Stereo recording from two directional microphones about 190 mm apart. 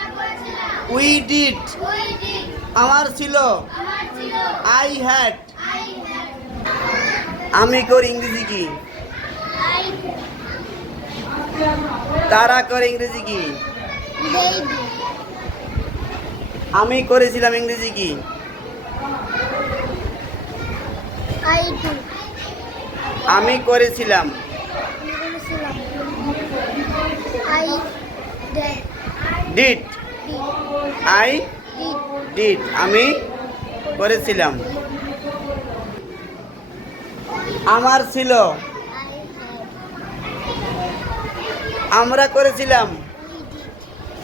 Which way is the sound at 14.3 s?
25° left (ahead or behind).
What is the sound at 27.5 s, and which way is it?
Children playing, 20° left (ahead or behind).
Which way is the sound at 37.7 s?
15° left (ahead or behind).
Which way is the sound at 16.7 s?
10° left (ahead or behind).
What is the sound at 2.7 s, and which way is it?
A man's voice, 20° right (ahead or behind).